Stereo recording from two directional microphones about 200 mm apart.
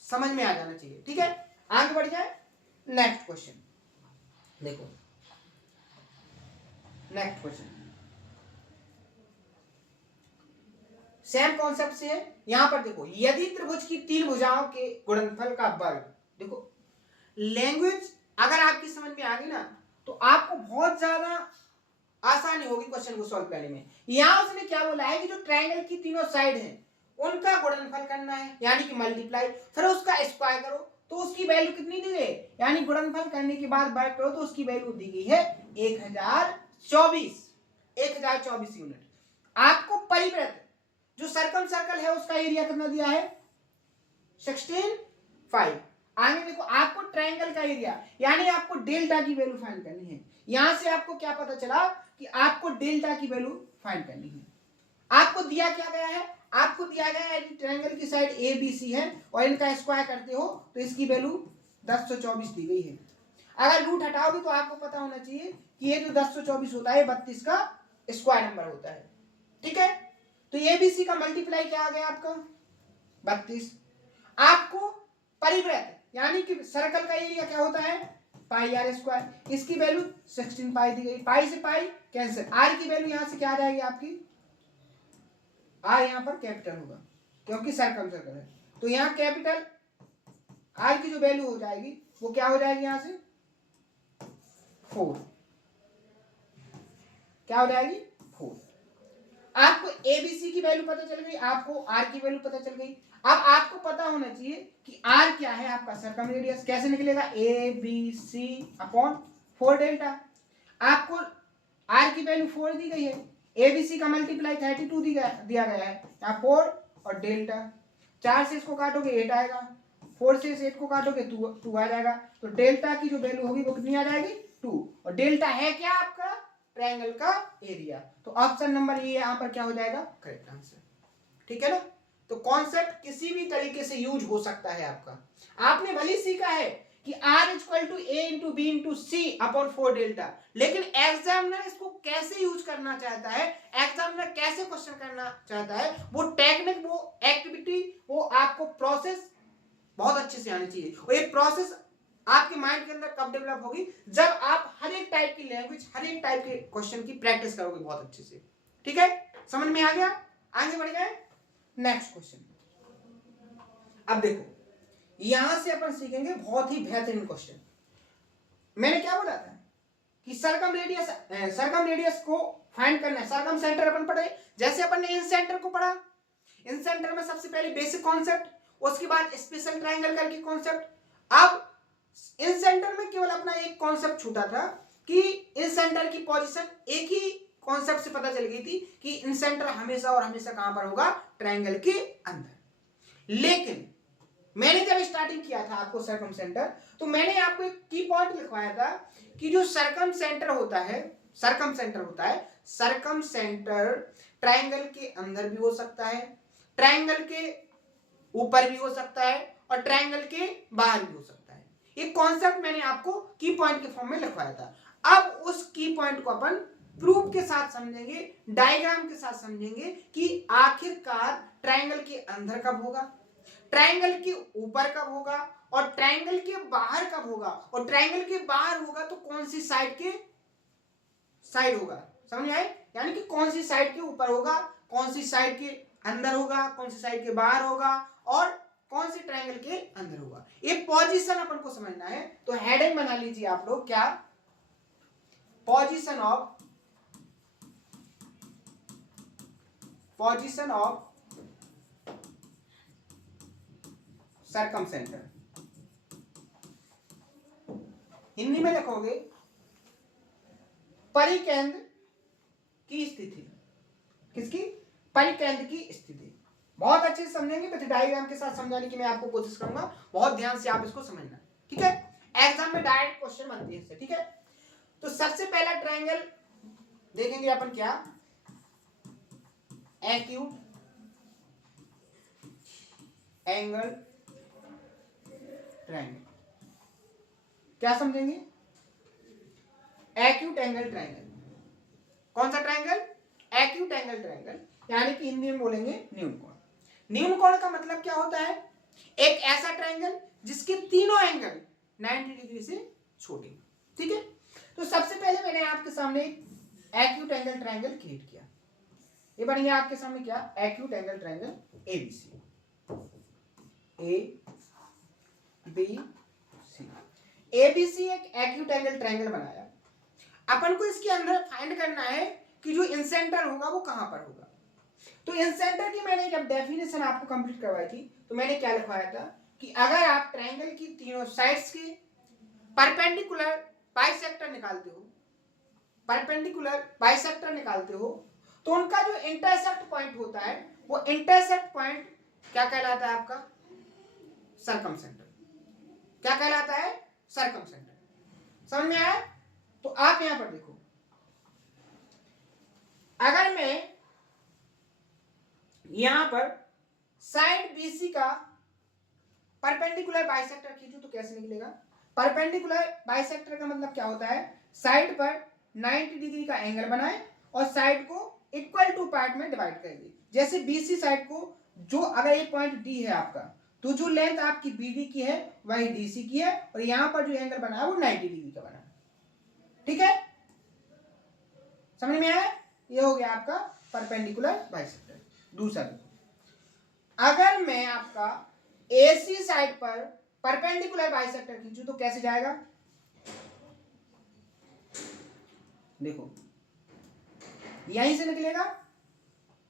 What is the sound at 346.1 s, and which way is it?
A woman's voice, 15° left (ahead or behind).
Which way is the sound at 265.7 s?
5° left (ahead or behind).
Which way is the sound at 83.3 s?
15° left (ahead or behind).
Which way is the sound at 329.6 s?
10° left (ahead or behind).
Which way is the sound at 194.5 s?
15° left (ahead or behind).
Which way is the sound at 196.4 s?
15° left (ahead or behind).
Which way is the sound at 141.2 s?
5° left (ahead or behind).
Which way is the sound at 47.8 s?
Centre (ahead or behind).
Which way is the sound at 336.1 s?
15° left (ahead or behind).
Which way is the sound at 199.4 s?
5° left (ahead or behind).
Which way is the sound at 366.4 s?
10° left (ahead or behind).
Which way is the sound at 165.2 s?
15° left (ahead or behind).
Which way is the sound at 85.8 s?
15° left (ahead or behind).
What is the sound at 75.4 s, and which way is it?
A woman's voice, 15° left (ahead or behind).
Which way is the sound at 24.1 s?
10° left (ahead or behind).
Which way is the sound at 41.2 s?
15° left (ahead or behind).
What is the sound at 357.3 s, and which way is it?
A woman's voice, 15° left (ahead or behind).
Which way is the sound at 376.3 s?
10° left (ahead or behind).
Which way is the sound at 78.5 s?
15° left (ahead or behind).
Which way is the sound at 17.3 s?
5° left (ahead or behind).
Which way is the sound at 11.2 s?
10° left (ahead or behind).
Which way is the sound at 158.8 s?
5° left (ahead or behind).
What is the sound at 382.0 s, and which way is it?
Speech, 15° left (ahead or behind).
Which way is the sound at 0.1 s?
10° left (ahead or behind).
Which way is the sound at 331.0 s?
10° left (ahead or behind).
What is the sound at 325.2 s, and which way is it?
Speech, 10° left (ahead or behind).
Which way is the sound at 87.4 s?
15° left (ahead or behind).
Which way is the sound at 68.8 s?
20° left (ahead or behind).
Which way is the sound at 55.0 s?
10° left (ahead or behind).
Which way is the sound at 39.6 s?
10° left (ahead or behind).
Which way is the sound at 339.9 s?
15° left (ahead or behind).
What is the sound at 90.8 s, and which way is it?
A woman's voice, 15° left (ahead or behind).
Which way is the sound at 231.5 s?
15° left (ahead or behind).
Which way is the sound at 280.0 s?
15° left (ahead or behind).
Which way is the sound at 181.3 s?
10° left (ahead or behind).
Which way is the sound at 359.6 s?
15° left (ahead or behind).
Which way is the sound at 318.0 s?
15° left (ahead or behind).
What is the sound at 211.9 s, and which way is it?
A woman's voice, 5° left (ahead or behind).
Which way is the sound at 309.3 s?
15° left (ahead or behind).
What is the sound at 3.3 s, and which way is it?
Speech, 20° left (ahead or behind).